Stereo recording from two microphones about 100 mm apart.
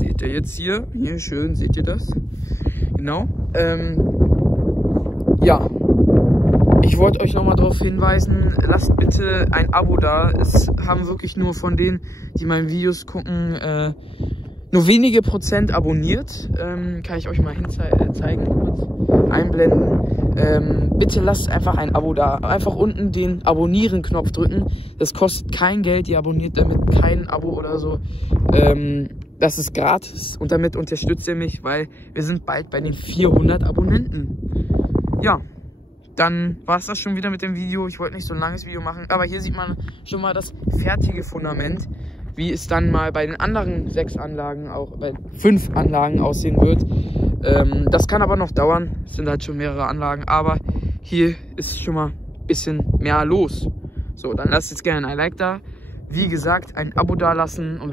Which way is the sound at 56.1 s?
30° left (ahead or behind).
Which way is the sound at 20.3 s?
35° left (ahead or behind).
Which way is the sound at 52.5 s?
10° left (ahead or behind).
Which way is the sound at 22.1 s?
90° left.